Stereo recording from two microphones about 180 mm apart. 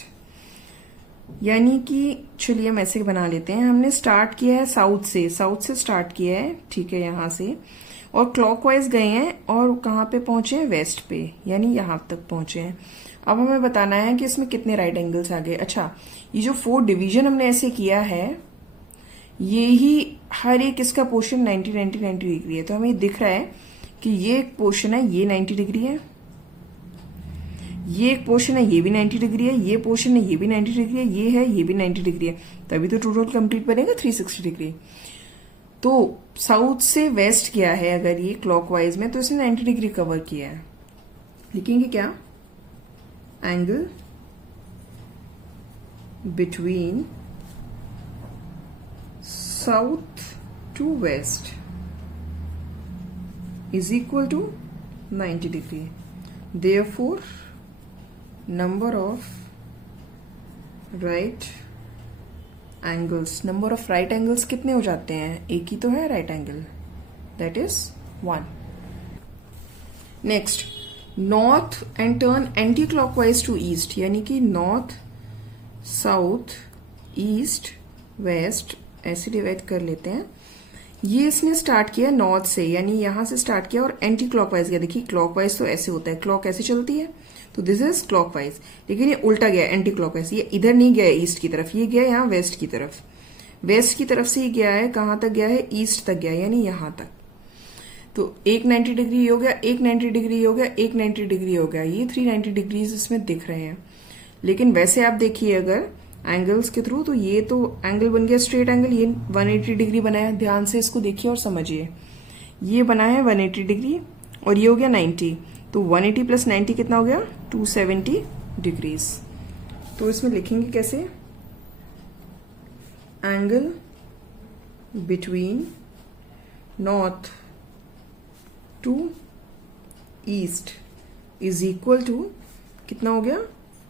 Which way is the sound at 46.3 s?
55° right (ahead or behind).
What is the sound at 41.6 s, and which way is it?
Speech, 55° right (ahead or behind).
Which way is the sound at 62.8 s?
55° right (ahead or behind).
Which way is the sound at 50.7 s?
55° right (ahead or behind).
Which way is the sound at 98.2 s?
50° right (ahead or behind).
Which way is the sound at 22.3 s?
45° right (ahead or behind).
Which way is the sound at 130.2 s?
60° right (ahead or behind).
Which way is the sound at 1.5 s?
45° right (ahead or behind).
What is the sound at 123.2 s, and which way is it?
Speech, 55° right (ahead or behind).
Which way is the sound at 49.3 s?
55° right (ahead or behind).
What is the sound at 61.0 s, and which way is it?
A woman's voice, 55° right (ahead or behind).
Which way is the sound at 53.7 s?
55° right (ahead or behind).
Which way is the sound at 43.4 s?
55° right (ahead or behind).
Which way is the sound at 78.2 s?
55° right (ahead or behind).